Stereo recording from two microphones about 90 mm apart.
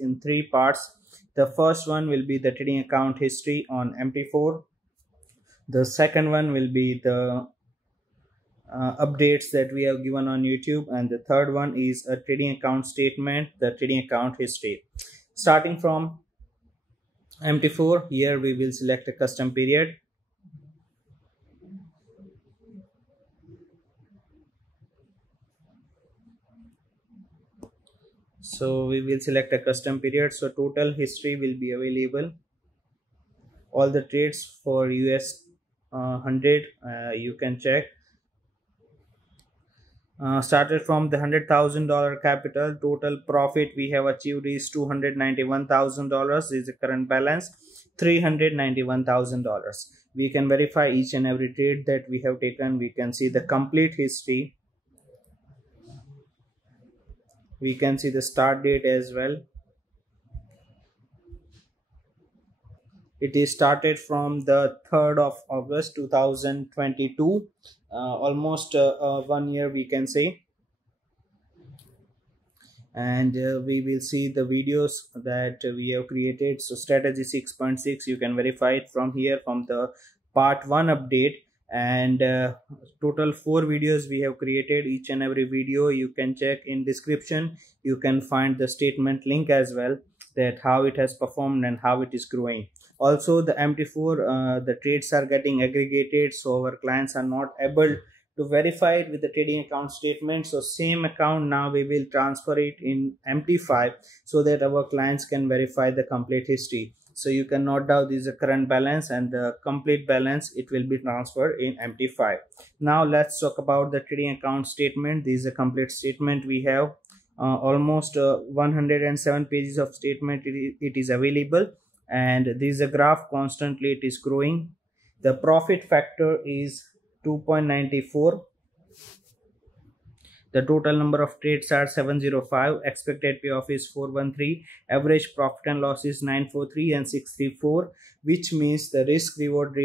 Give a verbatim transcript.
in three parts. The first one will be the trading account history on M T four. The second one will be the uh, updates that we have given on YouTube, and the third one is a trading account statement, the trading account history. Starting from M T four, here we will select a custom period. So we will select a custom period. So total history will be available. All the trades for U S uh, one hundred uh, you can check. Uh, started from the one hundred thousand dollar capital. Total profit we have achieved is two hundred ninety-one thousand dollars is the current balance, three hundred ninety-one thousand dollars. We can verify each and every trade that we have taken. We can see the complete history. We can see the start date as well. It is started from the third of August two thousand twenty-two, uh, almost uh, uh, one year we can say. And uh, we will see the videos that we have created. So strategy six point six, you can verify it from here, from the part one update. And uh, total four videos we have created. Each and every video you can check in description. You can find the statement link as well, that how it has performed and how it is growing. Also the M T four, uh, the trades are getting aggregated, so our clients are not able to verify it with the trading account statement. So same account now we will transfer it in M T five so that our clients can verify the complete history. So you can note down this is the current balance, and the complete balance it will be transferred in M T five. Now let's talk about the trading account statement. This is a complete statement we have. Uh, almost uh, one hundred seven pages of statement it, it is available, and this is a graph. Constantly it is growing. The profit factor is two point nine four. The total number of trades are seven hundred five. Expected payoff is four hundred thirteen. Average profit and loss is nine hundred forty-three and six hundred thirty-four, which means the risk reward rate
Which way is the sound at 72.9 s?
35° right (ahead or behind).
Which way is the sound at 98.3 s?
25° right (ahead or behind).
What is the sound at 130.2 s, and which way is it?
Speech, 15° right (ahead or behind).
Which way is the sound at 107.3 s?
25° right (ahead or behind).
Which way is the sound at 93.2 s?
30° right (ahead or behind).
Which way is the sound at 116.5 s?
25° right (ahead or behind).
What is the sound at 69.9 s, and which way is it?
Speech, 40° right (ahead or behind).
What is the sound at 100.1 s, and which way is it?
Speech, 55° right (ahead or behind).